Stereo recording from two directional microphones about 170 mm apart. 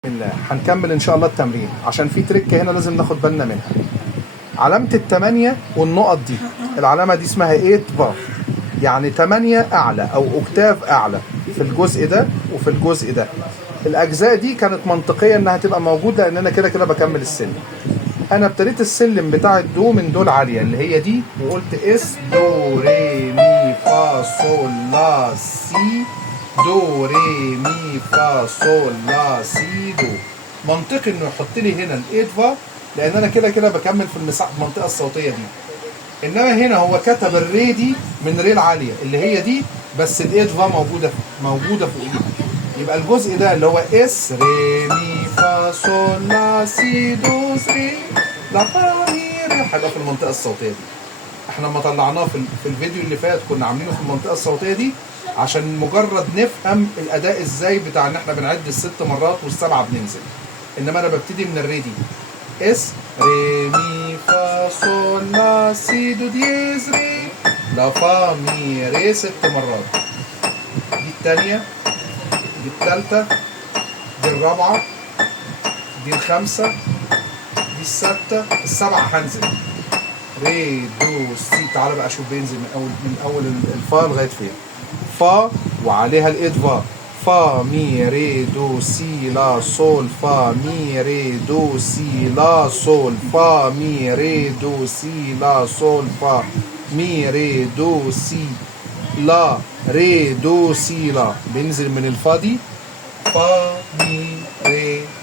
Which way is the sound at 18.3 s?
25° left (ahead or behind).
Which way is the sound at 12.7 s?
20° left (ahead or behind).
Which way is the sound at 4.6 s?
20° left (ahead or behind).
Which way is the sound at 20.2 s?
Centre (ahead or behind).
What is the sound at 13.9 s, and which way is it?
Speech, 20° left (ahead or behind).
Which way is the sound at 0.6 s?
20° left (ahead or behind).